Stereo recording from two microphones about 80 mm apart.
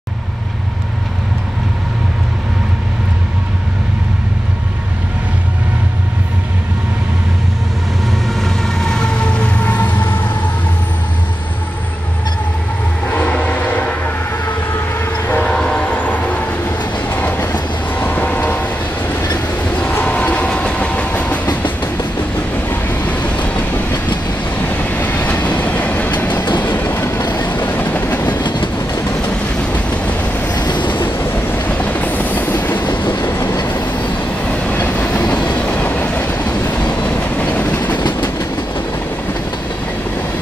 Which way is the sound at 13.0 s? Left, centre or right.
Centre.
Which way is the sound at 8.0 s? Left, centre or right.
Centre.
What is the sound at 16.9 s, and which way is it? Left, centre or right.
Train, left.